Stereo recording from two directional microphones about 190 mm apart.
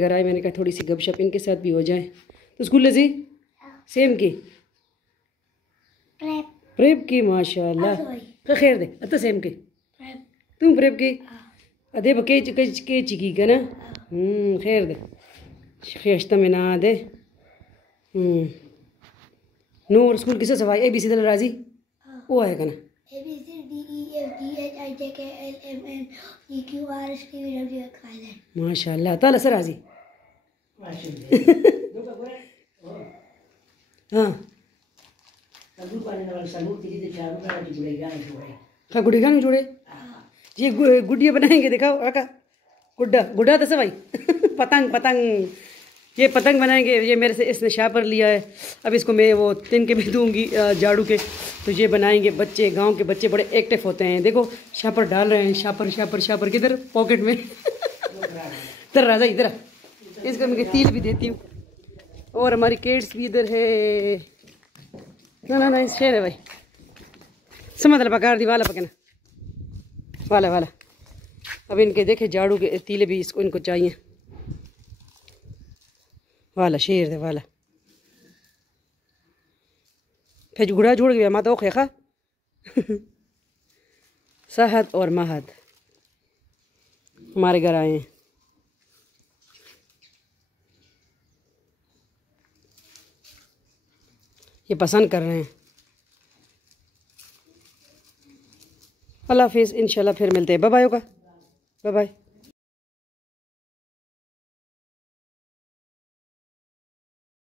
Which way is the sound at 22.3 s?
20° left (ahead or behind).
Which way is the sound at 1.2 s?
45° left (ahead or behind).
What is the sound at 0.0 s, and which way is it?
A woman's voice, 50° left (ahead or behind).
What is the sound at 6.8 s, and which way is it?
A woman's voice, 45° left (ahead or behind).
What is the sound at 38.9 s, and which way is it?
Speech, 20° left (ahead or behind).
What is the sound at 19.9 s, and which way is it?
Speech, 40° left (ahead or behind).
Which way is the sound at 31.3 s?
15° left (ahead or behind).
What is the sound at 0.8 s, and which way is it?
A woman's voice, 25° left (ahead or behind).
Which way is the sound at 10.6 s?
45° left (ahead or behind).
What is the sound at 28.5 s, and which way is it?
Speech, 25° left (ahead or behind).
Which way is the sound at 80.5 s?
Centre (ahead or behind).